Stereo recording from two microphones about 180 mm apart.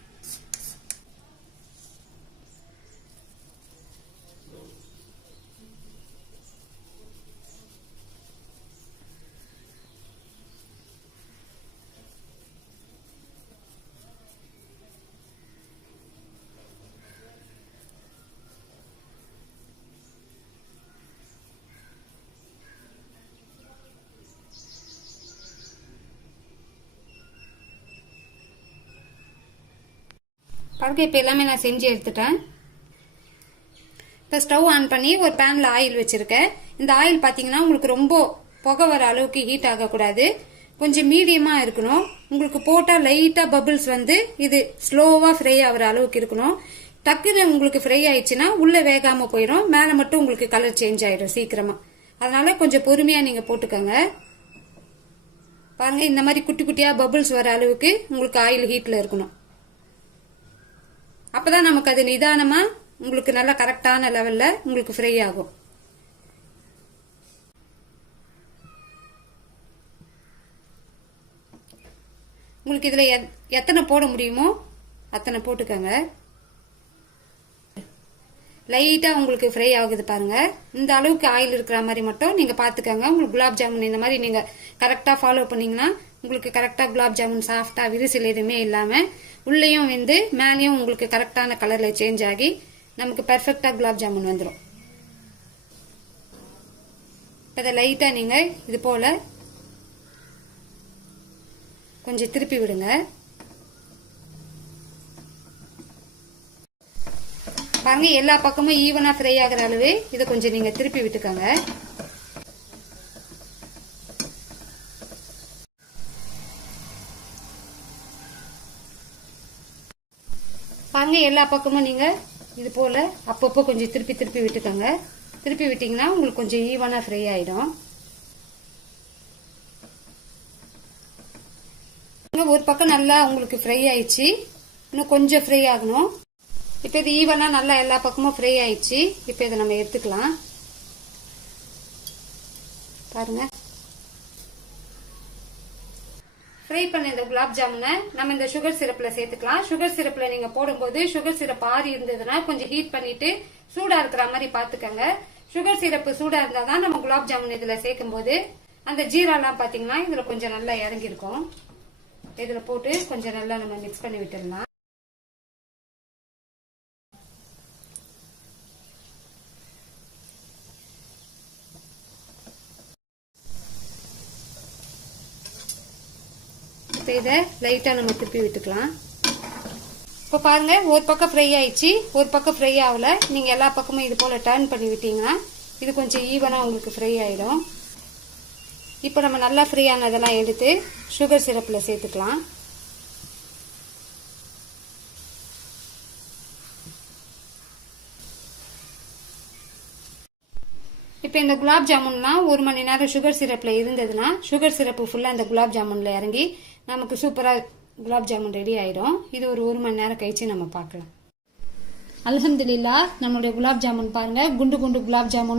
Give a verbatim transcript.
பாருங்க, இப்போ எல்லாமே நான் செஞ்சு எடுத்துட்டேன். இப்போ ஸ்டவ் ஆன் பண்ணி ஒரு பேனில் ஆயில் வச்சுருக்கேன். இந்த ஆயில் பார்த்தீங்கன்னா உங்களுக்கு ரொம்ப புகை வர அளவுக்கு ஹீட் ஆகக்கூடாது, கொஞ்சம் மீடியமாக இருக்கணும். உங்களுக்கு போட்டால் லைட்டாக பபிள்ஸ் வந்து இது ஸ்லோவாக ஃப்ரை ஆகிற அளவுக்கு இருக்கணும். டக்குன்னு உங்களுக்கு ஃப்ரை ஆயிடுச்சுன்னா உள்ளே வேகாமல் போயிடும், மேலே மட்டும் உங்களுக்கு கலர் சேஞ்ச் ஆகிடும் சீக்கிரமாக. அதனால கொஞ்சம் பொறுமையாக நீங்கள் போட்டுக்கோங்க. பாருங்க, இந்த மாதிரி குட்டி குட்டியாக பபிள்ஸ் வர அளவுக்கு உங்களுக்கு ஆயில் ஹீட்டில் இருக்கணும். அப்பதான் நமக்கு அது நிதானமா உங்களுக்கு நல்ல கரெக்டான லெவல்ல உங்களுக்கு ஃப்ரை ஆகும். உங்களுக்கு இதுல எத்தனை போட முடியுமோ அத்தனை போட்டுக்கோங்க. லைட்டா உங்களுக்கு ஃப்ரை ஆகுது பாருங்க. இந்த அளவுக்கு ஆயில் இருக்கிற மாதிரி மட்டும் நீங்க பாத்துக்கோங்க. உங்களுக்கு குலாப் ஜாமுன் இந்த மாதிரி நீங்க கரெக்டா ஃபாலோ பண்ணீங்கன்னா உங்களுக்கு கரெக்டா குலாப் ஜாமுன் சாஃப்டா விரிசல் எதுவுமே இல்லாம உள்ளேயும் வந்து மேலேயும் உங்களுக்கு கரெக்டான கலர்ல சேஞ்ச் ஆகி நமக்கு பெர்ஃபெக்டா குலாப் ஜாமுன் வந்துடும். இதை லைட்டா நீங்க இது போல கொஞ்சம் திருப்பி விடுங்க. பாருங்க, எல்லா பக்கமும் ஈவனா ஃப்ரை ஆகிற அளவு இதை கொஞ்சம் நீங்க திருப்பி விட்டுக்கோங்க. பாருங்க, எல்லா பக்கமும் நீங்க இது போல அப்பப்போ கொஞ்சம் திருப்பி திருப்பி விட்டுக்கோங்க. திருப்பி விட்டீங்கன்னா உங்களுக்கு கொஞ்சம் ஈவனா ஃப்ரை ஆயிடும். ஒரு பக்கம் நல்லா உங்களுக்கு ஃப்ரை ஆயிடுச்சு, இன்னும் கொஞ்சம் ஃப்ரை ஆகணும். இப்ப இது ஈவனா நல்லா எல்லா பக்கமும் ஃப்ரை ஆயிடுச்சு. இப்ப இதை நம்ம எடுத்துக்கலாம். பாருங்க, ஃப்ரை பண்ண இந்த குலாப் ஜாமுனை நம்ம இந்த சுகர் சிரப்ல சேர்த்துக்கலாம். சுகர் சிரப்ல நீங்க போடும்போது சுகர் சிரப் ஆறி இருந்ததுன்னா கொஞ்சம் ஹீட் பண்ணிட்டு சூடா இருக்கிற மாதிரி பாத்துக்கோங்க. சுகர் சிரப் சூடா இருந்தாதான் நம்ம குலாப் ஜாமுன் இதுல சேர்க்கும் போது அந்த ஜீரா எல்லாம் பாத்தீங்கன்னா இதுல கொஞ்சம் நல்லா இறங்கி இருக்கும். இதுல போட்டு கொஞ்சம் நல்லா நம்ம மிக்ஸ் பண்ணி விட்டுடலாம். இதை லைட்டா நம்ம திருப்பி விட்டுக்கலாம். இப்ப பாருங்க, ஒரு பக்கம் ஃப்ரை ஆயிடுச்சு, ஒரு பக்கம் ஃப்ரை ஆகல. நீங்க எல்லா பக்கமும் இது போல டர்ன் பண்ணி விட்டீங்கன்னா இது கொஞ்சம் ஈவனா உங்களுக்கு ஃப்ரை ஆயிடும். இப்ப நம்ம நல்லா ஃப்ரை ஆனதெல்லாம் எடுத்து சுகர் சிரப்ல சேர்த்துக்கலாம். இப்ப இந்த குலாப் ஜாமுன்னா ஒரு மணி நேரம் சுகர் சிரப்ல இருந்ததுன்னா சுகர் சிரப்பு ஃபுல்லா இந்த குலாப் ஜாமுன்ல இறங்கி நமக்கு சூப்பரா குலாப் ஜாமுன் ரெடி ஆயிடும். இது ஒரு ஒரு மணி நேரம் கழிச்சு நம்ம பார்க்கலாம். அல்ஹம்துலில்லாஹ், நம்மளுடைய குலாப் ஜாமுன் பாருங்க, குண்டு குண்டு குலாப் ஜாமுன்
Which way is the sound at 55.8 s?
55° right (ahead or behind).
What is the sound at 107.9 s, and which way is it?
A woman's voice, 50° right (ahead or behind).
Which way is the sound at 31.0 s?
50° right (ahead or behind).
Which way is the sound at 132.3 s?
50° right (ahead or behind).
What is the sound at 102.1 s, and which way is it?
Speech, 55° right (ahead or behind).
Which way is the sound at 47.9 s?
60° right (ahead or behind).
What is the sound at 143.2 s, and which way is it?
A woman's voice, 40° right (ahead or behind).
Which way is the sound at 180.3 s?
40° right (ahead or behind).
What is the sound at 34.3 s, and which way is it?
A woman's voice, 50° right (ahead or behind).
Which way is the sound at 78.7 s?
50° right (ahead or behind).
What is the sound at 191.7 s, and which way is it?
Speech, 45° right (ahead or behind).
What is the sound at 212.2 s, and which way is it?
A woman's voice, 30° right (ahead or behind).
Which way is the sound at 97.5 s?
50° right (ahead or behind).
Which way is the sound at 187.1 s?
40° right (ahead or behind).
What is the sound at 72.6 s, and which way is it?
A woman's voice, 55° right (ahead or behind).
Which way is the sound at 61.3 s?
60° right (ahead or behind).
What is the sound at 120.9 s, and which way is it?
A woman's voice, 35° right (ahead or behind).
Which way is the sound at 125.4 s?
50° right (ahead or behind).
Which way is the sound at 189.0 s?
45° right (ahead or behind).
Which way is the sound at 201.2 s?
50° right (ahead or behind).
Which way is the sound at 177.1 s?
50° right (ahead or behind).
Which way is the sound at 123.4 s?
50° right (ahead or behind).